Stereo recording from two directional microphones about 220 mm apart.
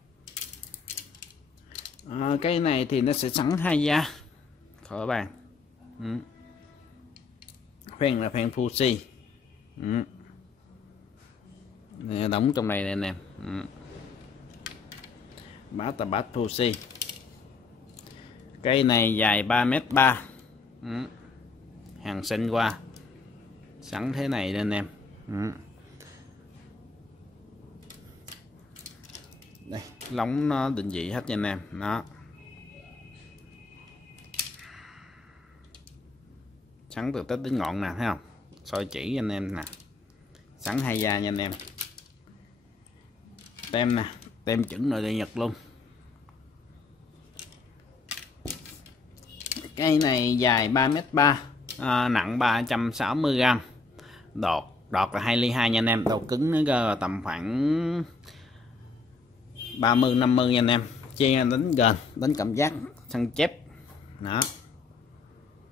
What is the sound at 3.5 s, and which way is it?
A man's voice, 5° left (ahead or behind).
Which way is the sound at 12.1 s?
25° left (ahead or behind).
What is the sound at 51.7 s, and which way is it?
Speech, 5° left (ahead or behind).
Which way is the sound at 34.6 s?
Centre (ahead or behind).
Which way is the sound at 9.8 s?
35° left (ahead or behind).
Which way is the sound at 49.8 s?
15° left (ahead or behind).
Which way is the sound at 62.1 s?
15° left (ahead or behind).